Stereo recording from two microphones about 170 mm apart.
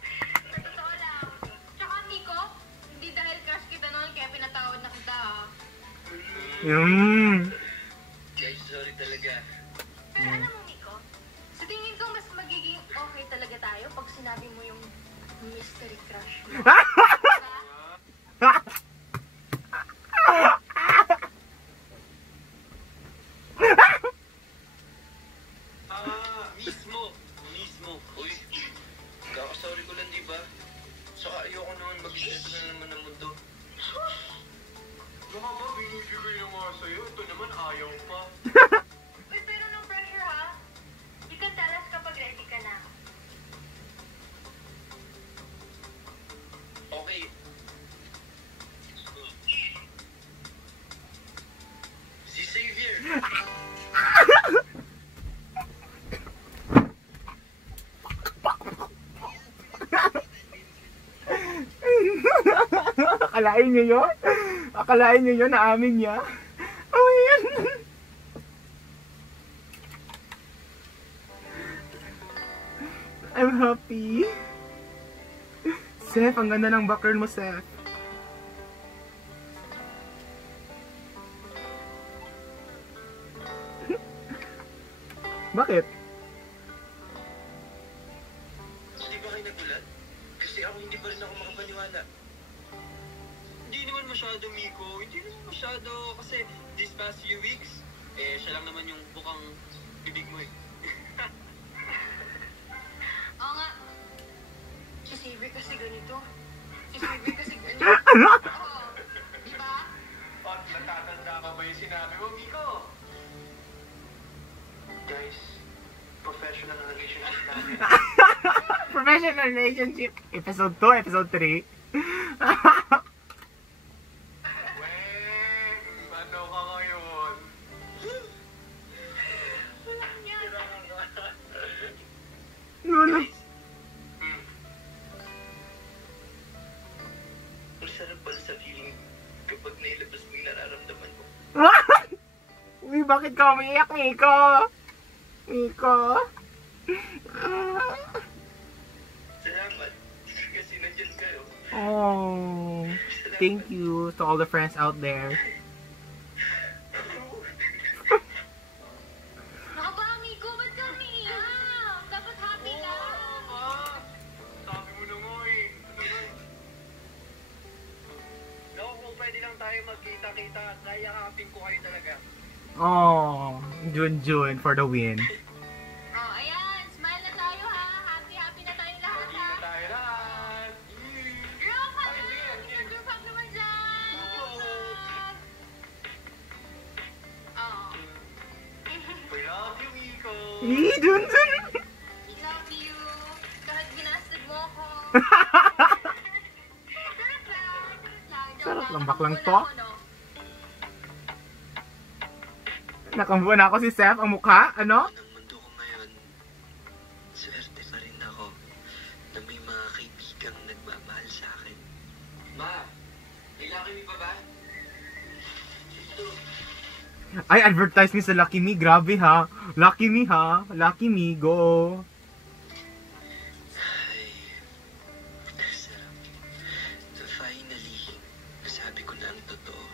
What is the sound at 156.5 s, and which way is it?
Music, 25° left (ahead or behind).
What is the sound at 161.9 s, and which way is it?
Music, 20° left (ahead or behind).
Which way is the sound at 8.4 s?
45° left (ahead or behind).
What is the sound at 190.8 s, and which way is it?
Speech, 5° right (ahead or behind).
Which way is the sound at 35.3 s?
30° left (ahead or behind).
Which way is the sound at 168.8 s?
30° left (ahead or behind).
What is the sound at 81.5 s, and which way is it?
Music, 35° left (ahead or behind).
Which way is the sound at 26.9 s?
30° left (ahead or behind).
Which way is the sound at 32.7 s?
30° left (ahead or behind).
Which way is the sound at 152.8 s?
25° left (ahead or behind).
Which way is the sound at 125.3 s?
40° left (ahead or behind).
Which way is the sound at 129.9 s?
30° left (ahead or behind).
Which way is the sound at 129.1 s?
40° left (ahead or behind).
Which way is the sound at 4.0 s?
20° left (ahead or behind).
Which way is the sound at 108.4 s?
20° left (ahead or behind).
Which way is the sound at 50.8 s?
40° left (ahead or behind).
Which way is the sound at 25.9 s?
30° left (ahead or behind).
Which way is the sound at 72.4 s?
35° left (ahead or behind).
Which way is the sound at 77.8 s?
20° left (ahead or behind).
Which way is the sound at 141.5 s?
Centre (ahead or behind).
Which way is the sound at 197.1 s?
25° left (ahead or behind).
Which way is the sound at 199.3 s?
15° left (ahead or behind).